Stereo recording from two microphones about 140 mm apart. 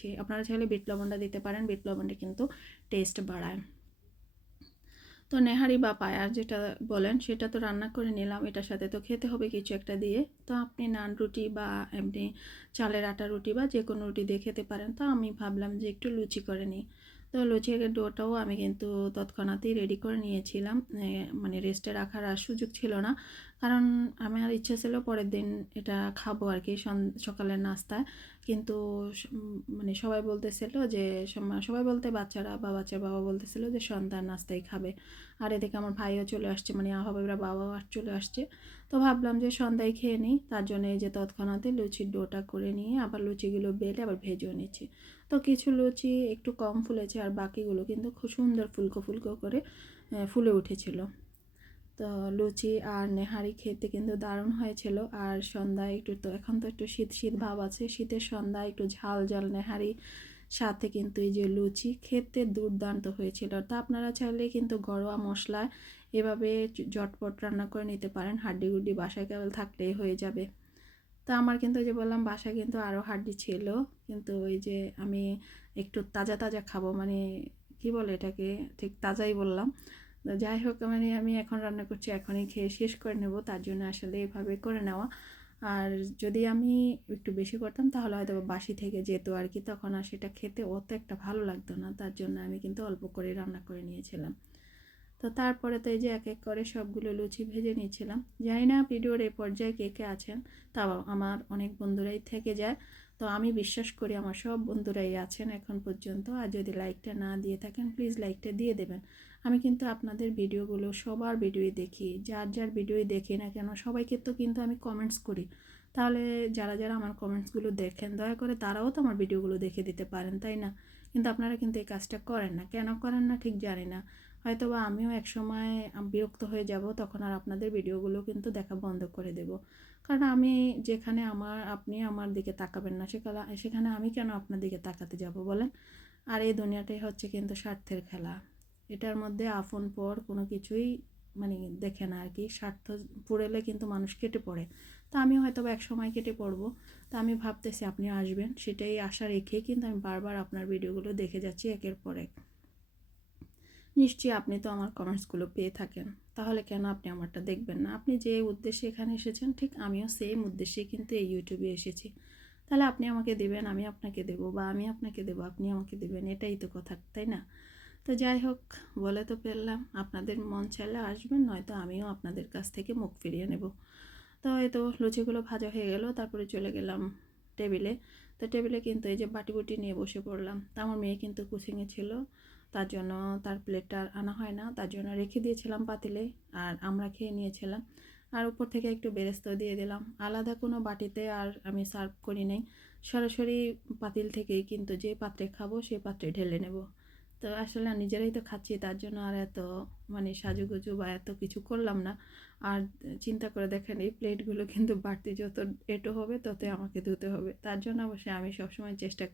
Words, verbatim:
আপনারা চাইলে বিট লবণটা দিতে পারেন, বিট লবণটা কিন্তু টেস্ট বাড়ায়। তো নেহারি বা পায়ার যেটা বলেন সেটা তো রান্না করে নিলাম, এটার সাথে তো খেতে হবে কিছু একটা দিয়ে। তো আপনি নান রুটি বা এমনি চালের আটা রুটি বা যে কোনো রুটি দিয়ে খেতে পারেন। তো আমি ভাবলাম যে একটু লুচি করে নিই। তো লুচির ডোটাও আমি কিন্তু তৎক্ষণাৎই রেডি করে নিয়েছিলাম, মানে রেস্টে রাখার আর সুযোগ ছিল না, কারণ আমার ইচ্ছা ছিল পরের দিন এটা খাবো আর কি সকালের নাস্তায়। কিন্তু মানে সবাই বলতেছিল যে সবাই বলতে বাচ্চারা বা বাচ্চার বাবা বলতেছিল যে সন্ধ্যার নাস্তায় খাবে। আর এদিকে আমার ভাইও চলে আসছে, মানে আহবাবেরা বাবাও চলে আসছে। তো ভাবলাম যে সন্ধ্যায় খেয়ে নিই, তার জন্য এই যে তৎক্ষণাৎ লুচির ডোটা করে নিয়ে আবার লুচিগুলো বেলে আবার ভেজেও নিচ্ছি। তো কিছু লুচি একটু কম ফুলেছে আর বাকিগুলো কিন্তু খুব সুন্দর ফুলকো ফুলকো করে ফুলে উঠেছিল। তো লুচি আর নেহারি খেতে কিন্তু দারুণ হয়েছিল। আর সন্ধ্যায় একটু তো এখন তো একটু শীত শীত ভাব আছে, শীতের সন্ধ্যায় একটু ঝাল ঝাল নেহারি সাথে কিন্তু এই যে লুচি খেতে দুর্দান্ত হয়েছিল। তা আপনারা চাইলে কিন্তু ঘরোয়া মশলায় এভাবে ঝটপট রান্না করে নিতে পারেন, হাড্ডি গুড্ডি বাসায় কেবল থাকলেই হয়ে যাবে। তা আমার কিন্তু যে বললাম বাসায় কিন্তু আরও হাড্ডি ছিল, কিন্তু ওই যে আমি একটু তাজা তাজা খাবো, মানে কি বলে এটাকে, ঠিক তাজাই বললাম। যাই হোক, মানে আমি এখন রান্না করছি, এখনই খেয়ে শেষ করে নেব, তার জন্য আসলে এভাবে করে নেওয়া। আর যদি আমি একটু বেশি করতাম তাহলে হয়তো বাসি থেকে যেত আর কি, তখন আর সেটা খেতে অত একটা ভালো লাগতো না, তার জন্য আমি কিন্তু অল্প করে রান্না করে নিয়েছিলাম। তো তারপরে তো এই যে এক এক করে সবগুলো লুচি ভেজে নিয়েছিলাম। জানি না ভিডিওর এই পর্যায়ে কে কে আছেন, তাও আমার অনেক বন্ধুরাই থেকে যায়। তো আমি বিশ্বাস করি আমার সব বন্ধুরাই আছেন এখন পর্যন্ত। আর যদি লাইকটা না দিয়ে থাকেন প্লিজ লাইকটা দিয়ে দেবেন। আমি কিন্তু আপনাদের ভিডিওগুলো সবার ভিডিওই দেখি, যার যার ভিডিওই দেখি না কেন সবাইকে তো কিন্তু আমি কমেন্টস করি। তাহলে যারা যারা আমার কমেন্টসগুলো দেখেন দয়া করে তারাও তো আমার ভিডিওগুলো দেখে দিতে পারেন, তাই না? কিন্তু আপনারা কিন্তু এই কাজটা করেন না, কেন করেন না ঠিক জানি না। হয়তো বা আমিও এক সময় বিরক্ত হয়ে যাব, তখন আর আপনাদের ভিডিওগুলো কিন্তু দেখা বন্ধ করে দেব। কারণ আমি যেখানে আমার আপনি আমার দিকে তাকাবেন না সেখানে সেখানে আমি কেন আপনার দিকে তাকাতে যাব বলেন? আর এই দুনিয়াটাই হচ্ছে কিন্তু স্বার্থের খেলা, এটার মধ্যে আপন পর কোনো কিছুই মানে দেখে না আর কি। স্বার্থ পুড়েলে কিন্তু মানুষ কেটে পড়ে। তো আমি হয়তো এক সময় কেটে পড়বো, তো আমি ভাবতেছি আপনি আসবেন, সেটাই আশা রেখেই কিন্তু আমি বারবার আপনার ভিডিওগুলো দেখে যাচ্ছি একের পর এক। নিশ্চয়ই আপনি তো আমার কমেন্টসগুলো পেয়ে থাকেন, তাহলে কেন আপনি আমারটা দেখবেন না? আপনি যে উদ্দেশ্যে এখানে এসেছেন ঠিক আমিও সেম উদ্দেশ্যে কিন্তু এই ইউটিউবে এসেছি। তাহলে আপনি আমাকে দেবেন, আমি আপনাকে দেবো, বা আমি আপনাকে দেবো, আপনি আমাকে দেবেন, এটাই তো কথা, তাই না? তো যাই হোক, বলে তো ফেললাম, আপনাদের মন চাইলে আসবেন, নয়তো আমিও আপনাদের কাছ থেকে মুখ ফিরিয়ে নেব। তো এই তো লুচিগুলো ভাজা হয়ে গেল, তারপরে চলে গেলাম টেবিলে। তো টেবিলে কিন্তু এই যে বাটি বুটি নিয়ে বসে পড়লাম। তা আমার মেয়ে কিন্তু কোচিংয়ে ছিল, তার জন্য তার প্লেটটা আনা হয় না, তার জন্য রেখে দিয়েছিলাম পাতিলে, আর আমরা খেয়ে নিয়েছিলাম। আর উপর থেকে একটু বেরেস্তা দিয়ে দিলাম। আলাদা কোনো বাটিতে আর আমি সার্ভ করি নাই, সরাসরি পাতিল থেকেই কিন্তু যে পাত্রে খাবো সেই পাত্রে ঢেলে নেব। তো আসলে নিজেরাই তো খাচ্ছি, তার জন্য আর এত মানে সাজুগুজু বা এত কিছু করলাম না। আর চিন্তা করে দেখেন এই প্লেটগুলো কিন্তু বাড়তি যত এটো হবে ততই আমাকে ধুতে হবে, তার জন্য অবশ্যই আমি সবসময় চেষ্টা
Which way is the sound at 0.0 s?
10° right (ahead or behind).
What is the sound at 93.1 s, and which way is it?
Speech, 15° right (ahead or behind).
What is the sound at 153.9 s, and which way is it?
Speech, 15° right (ahead or behind).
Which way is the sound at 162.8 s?
15° right (ahead or behind).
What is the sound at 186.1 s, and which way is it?
Speech, 15° right (ahead or behind).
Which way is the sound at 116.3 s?
15° right (ahead or behind).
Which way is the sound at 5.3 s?
10° right (ahead or behind).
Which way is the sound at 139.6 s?
15° right (ahead or behind).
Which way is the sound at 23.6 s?
10° right (ahead or behind).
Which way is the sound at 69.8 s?
15° right (ahead or behind).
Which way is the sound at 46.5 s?
10° right (ahead or behind).